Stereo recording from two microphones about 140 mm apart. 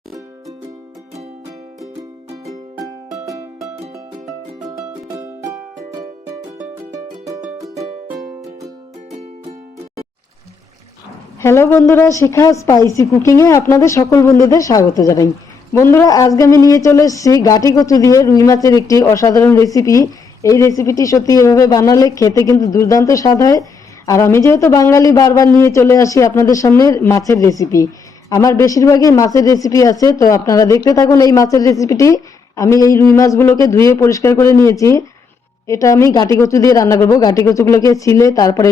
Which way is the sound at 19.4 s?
20° left (ahead or behind).